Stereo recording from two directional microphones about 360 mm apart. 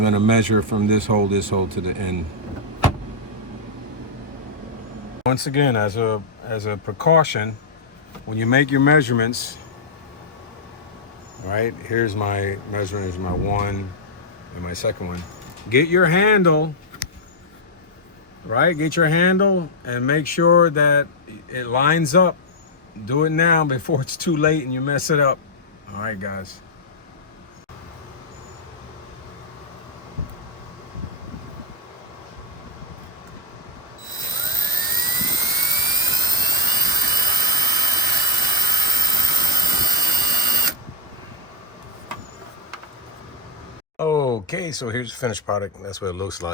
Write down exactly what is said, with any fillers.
I'm going to measure from this hole, this hole to the end. Once again, as a as a precaution, when you make your measurements, right, here's my measurement, here's my one and my second one. Get your handle, right? Get your handle and make sure that it lines up. Do it now before it's too late and you mess it up. All right, guys. Okay, so here's the finished product. That's what it looks like.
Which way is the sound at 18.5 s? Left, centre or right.
Left.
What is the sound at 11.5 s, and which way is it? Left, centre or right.
Speech, left.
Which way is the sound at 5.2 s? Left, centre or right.
Left.